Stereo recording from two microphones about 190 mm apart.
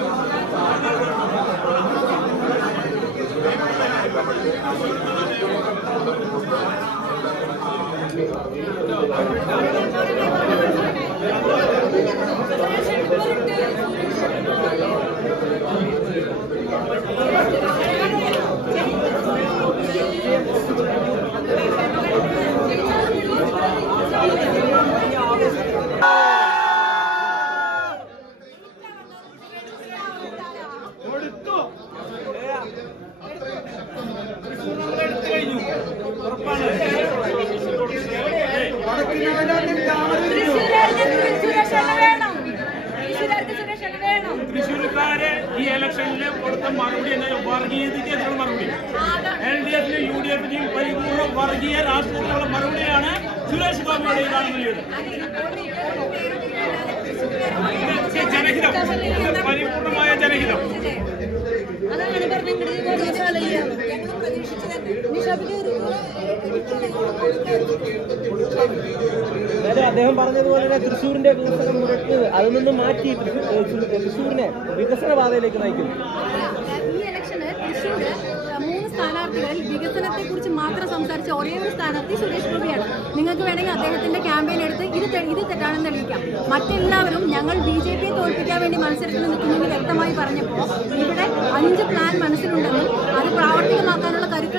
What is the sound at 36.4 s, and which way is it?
Chatter, centre (ahead or behind).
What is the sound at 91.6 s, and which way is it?
Speech, 5° right (ahead or behind).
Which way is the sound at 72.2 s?
50° right (ahead or behind).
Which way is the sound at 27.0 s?
Centre (ahead or behind).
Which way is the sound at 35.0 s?
Centre (ahead or behind).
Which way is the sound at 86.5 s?
10° right (ahead or behind).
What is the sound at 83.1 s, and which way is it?
Speech, 10° right (ahead or behind).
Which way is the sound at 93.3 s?
10° right (ahead or behind).